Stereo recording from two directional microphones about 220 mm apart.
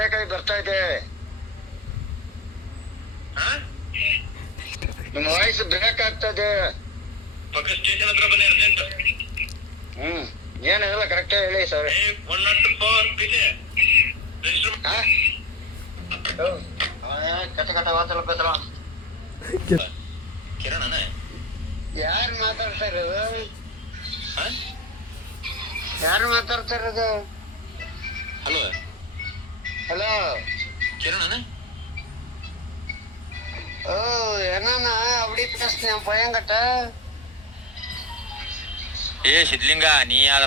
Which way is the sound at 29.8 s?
35° right (ahead or behind).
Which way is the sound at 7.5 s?
25° right (ahead or behind).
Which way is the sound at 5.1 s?
10° right (ahead or behind).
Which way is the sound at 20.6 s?
30° right (ahead or behind).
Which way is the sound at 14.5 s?
25° right (ahead or behind).